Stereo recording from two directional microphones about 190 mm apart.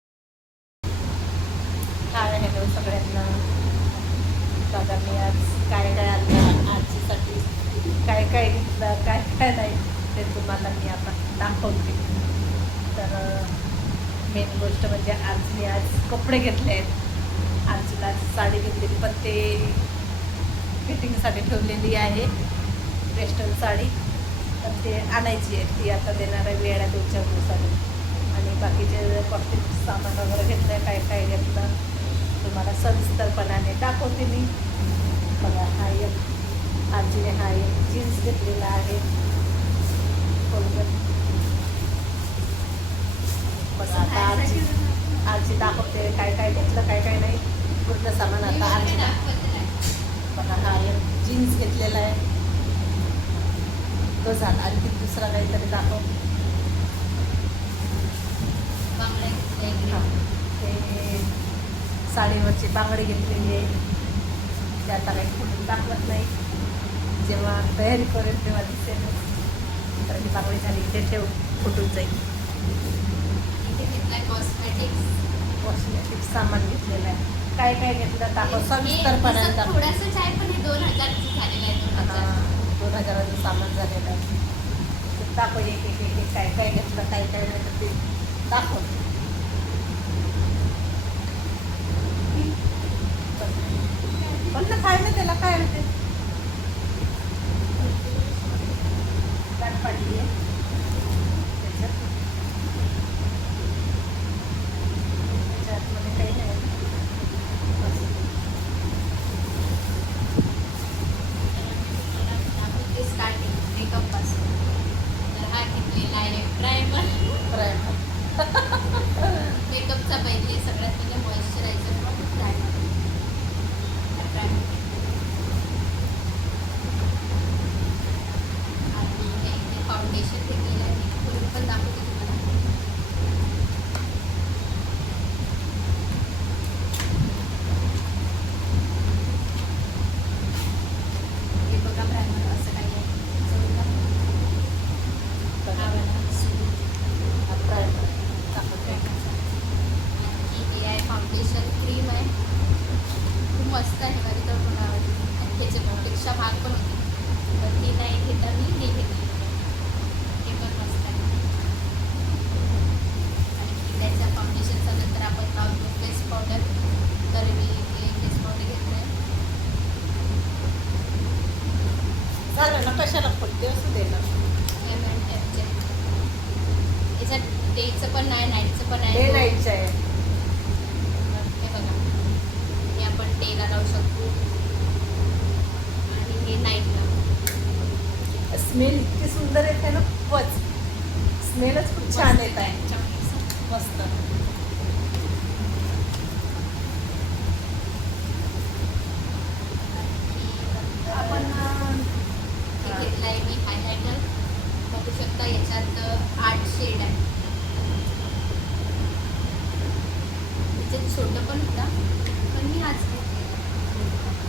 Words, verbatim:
Hi hello सगळ्यांना. बघा मी आज काय काय आणलं, आजीसाठी काय काय घेतलं, काय काय नाही ते तुम्हाला मी आता दाखवते. तर मेन गोष्ट म्हणजे आज मी आज कपडे घेतले आहेत. आजीला साडी घेतलेली पण ते फिटिंगसाठी ठेवलेली आहे, वेस्टर्न साडी. पण ते आणायची आहे, ती आता देणार आहे वेळा दोन चार दिवसांनी. आणि बाकीचे कॉस्मेटिक सामान वगैरे घेतलं, काय काय घेतलं तुम्हाला सविस्तरपणाने दाखवते मी. बघा हा एक आजीने हा एक जीन्स घेतलेला आहे, बस आता आजी आजी दाखवते काय काय घेतलं काय काय नाही पूर्ण सामान आता आजी. बघा हा एक जीन्स घेतलेला आहे, तो झाला. आणखी दुसरा काहीतरी दाखव. ते साडीवरची बांगडी घेतलेली आहे, ते आता काही कुठून दाखवत नाही, जेव्हा तयारी करेल तेव्हा दिसेल. तर ती बांगडी झाली इथे ठेव, फुटून जाईल. कॉस्मेटिक्स कॉस्मेटिक्स सामान घेतलेलं आहे. काय काय घेतलं दाखव सविस्तरपणाने दाखव. थोडंसं चाय पण हे दोन हजारचं झालेलं आहे, दोन हजाराचं सामान झालेलं आहे. दाखव एक एक एक काय काय घेतलं काय काय नाही ते दाखव. पण ना काय नाही त्याला काय होते गाठ पाडली आहे त्याच्यात, त्याच्यातमध्ये काही नाही. स्टार्टिंग मेकअप पासून तर हा घेतलेला आहे प्रायमर. प्रायमर मेकअपचा पहिले सगळ्यात पहिले मॉइश्चरायझर मग प्रायमर. आणि फाउंडेशन घेतलेलं आहे, पूर्ण पण दाखवते तुम्हाला. हे बघा प्रायमर असं काही आहे, प्रायमर दाखवते. हे आहे फाउंडेशन क्रीम आहे, खूप मस्त आहे, माझी तर मला आवडली. आणि त्याच्यापेक्षा महाग पण होती, तर ती नाही घेता मी हे घेतली, ते पण मस्त आहे. आणि त्याच्या फाउंडेशनचा नंतर आपण लावतो फेस पावडर, तर मी हे फेस पावडर घेतलं आहे. झालं ना, कशाला पडते असं दे ना. एम अँड एफचे याच्यात डेचं पण नाही नाईटचं पण आहे, डे नाईटचं आहे. हे बघा हे आपण डेला लावू शकतो आणि हे नाईटला. स्मेल इतकी सुंदर येते ना, खूपच स्मेलच खूप छान येत आहे, मस्त. आपण घेतला आहे मी हायलायटर, बघू शकता याच्यात आठ शेड आहे. याच्यात छोटं पण होता पण मी आज घेतलेलं.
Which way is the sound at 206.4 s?
20° left (ahead or behind).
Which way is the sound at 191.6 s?
15° right (ahead or behind).